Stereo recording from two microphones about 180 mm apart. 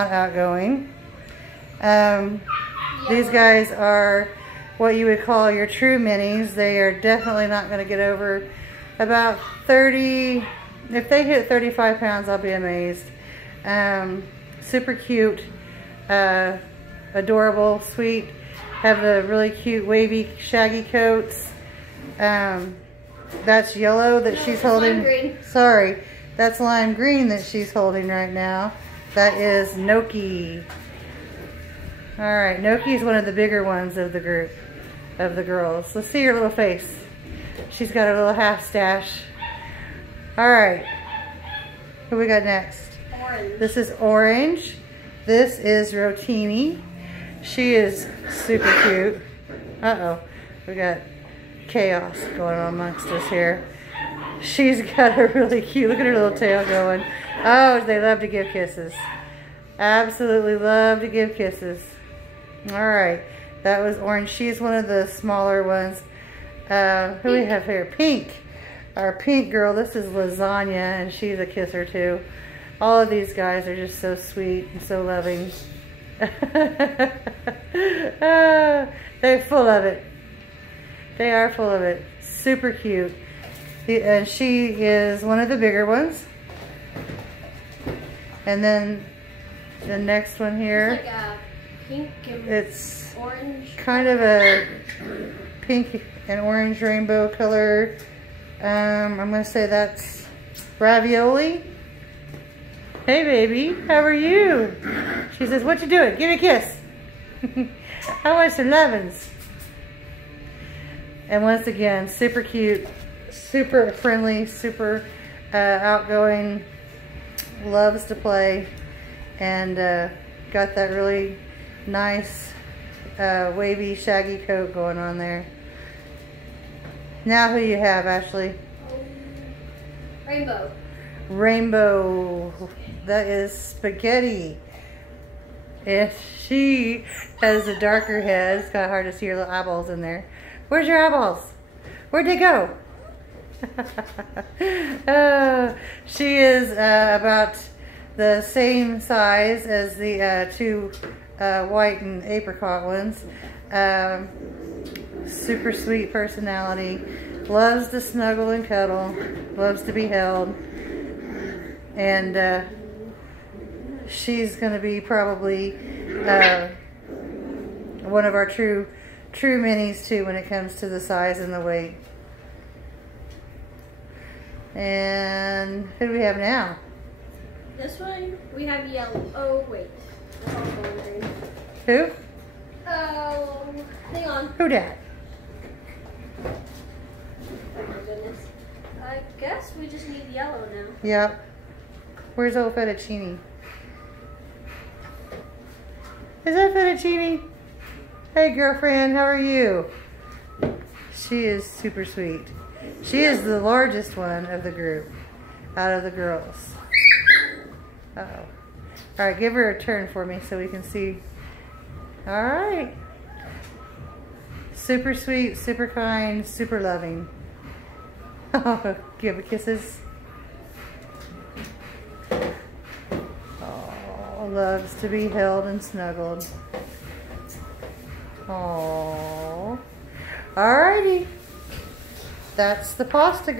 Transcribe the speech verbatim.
outgoing. Um, these guys are what you would call your true minis. They are definitely not going to get over about thirty. If they hit thirty-five pounds, I'll be amazed. Um, super cute, uh, adorable, sweet. Have the really cute wavy shaggy coats. Um, that's yellow that no, she's holding. Green. Sorry, that's lime green that she's holding right now. That is Noki. All right, Noki is one of the bigger ones of the group, of the girls. Let's see her little face. She's got a little half stash. All right, who we got next? Orange. This is Orange. This is Rotini. She is super cute. Uh-oh, we got chaos going on amongst us here. She's got a really cute, look at her little tail going. Oh, they love to give kisses. Absolutely love to give kisses. All right, that was Orange. She's one of the smaller ones. Uh, who do we have here? Pink. Our pink girl, this is Lasagna, and she's a kisser too. All of these guys are just so sweet and so loving. ah, they're full of it. They are full of it. Super cute. The, and she is one of the bigger ones. And then the next one here. It's like a pink and it's orange. Kind of a pink and orange rainbow color. Um, I'm going to say that's Ravioli. Hey baby, how are you? She says, what you doing? Give me a kiss. I want some lovin's. And once again, super cute, super friendly, super uh, outgoing, loves to play, and uh, got that really nice uh, wavy shaggy coat going on there. Now who you have, Ashley? Rainbow. Rainbow. That is Spaghetti. And she has a darker head. It's kind of hard to see her little eyeballs in there. Where's your eyeballs? Where'd they go? uh, she is uh, about the same size as the uh, two uh, white and apricot ones. Um, super sweet personality. Loves to snuggle and cuddle. Loves to be held. And uh, she's going to be probably uh, one of our true true minis too when it comes to the size and the weight. And who do we have now? This one we have yellow. Oh wait, who? Oh, hang on. Who dat? Oh my goodness. I guess we just need yellow now. Yep. Where's old Fettuccine? Is that Fettuccine? Hey girlfriend, how are you? She is super sweet. She is the largest one of the group, out of the girls. Uh-oh. All right, give her a turn for me so we can see. All right. Super sweet, super kind, super loving. Oh, give her kisses. Oh, loves to be held and snuggled. Oh. Alrighty. That's the pasta.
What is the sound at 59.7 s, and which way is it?
Speech, 5° right (ahead or behind).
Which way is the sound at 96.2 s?
15° right (ahead or behind).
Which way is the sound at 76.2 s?
10° right (ahead or behind).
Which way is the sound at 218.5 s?
10° right (ahead or behind).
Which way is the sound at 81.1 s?
10° right (ahead or behind).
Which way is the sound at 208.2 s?
10° right (ahead or behind).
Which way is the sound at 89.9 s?
10° right (ahead or behind).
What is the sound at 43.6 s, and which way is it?
A woman's voice, 10° right (ahead or behind).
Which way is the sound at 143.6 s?
10° right (ahead or behind).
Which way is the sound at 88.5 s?
15° right (ahead or behind).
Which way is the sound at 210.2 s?
10° right (ahead or behind).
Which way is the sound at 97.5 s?
20° right (ahead or behind).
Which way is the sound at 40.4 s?
10° right (ahead or behind).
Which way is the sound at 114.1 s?
15° right (ahead or behind).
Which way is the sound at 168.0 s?
10° right (ahead or behind).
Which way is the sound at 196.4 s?
10° right (ahead or behind).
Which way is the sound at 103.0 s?
10° right (ahead or behind).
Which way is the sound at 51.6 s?
5° right (ahead or behind).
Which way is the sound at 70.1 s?
10° right (ahead or behind).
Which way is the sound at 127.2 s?
15° right (ahead or behind).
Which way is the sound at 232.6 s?
25° right (ahead or behind).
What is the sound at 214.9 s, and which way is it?
A woman's voice, 10° right (ahead or behind).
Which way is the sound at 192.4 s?
15° right (ahead or behind).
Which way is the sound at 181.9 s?
15° right (ahead or behind).